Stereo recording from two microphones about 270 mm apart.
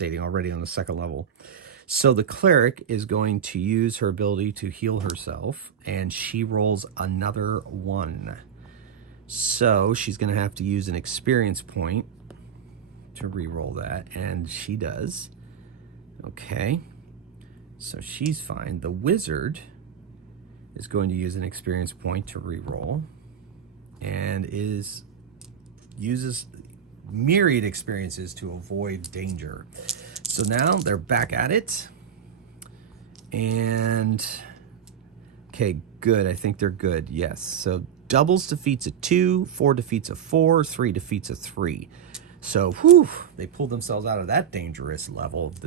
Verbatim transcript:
devastating already on the second level. So the cleric is going to use her ability to heal herself, and she rolls another one. So she's going to have to use an experience point to re-roll that, and she does. Okay, so she's fine. The wizard is going to use an experience point to re-roll, and is uses myriad experiences to avoid danger. So now they're back at it. And, okay, good. I think they're good, yes. So doubles defeats a two, four defeats a four, three defeats a three. So, whew, they pulled themselves out of that dangerous level of the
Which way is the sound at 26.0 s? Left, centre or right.
Right.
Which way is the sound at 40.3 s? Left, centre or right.
Right.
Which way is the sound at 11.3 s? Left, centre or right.
Right.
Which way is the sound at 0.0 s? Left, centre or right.
Right.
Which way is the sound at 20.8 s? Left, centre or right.
Right.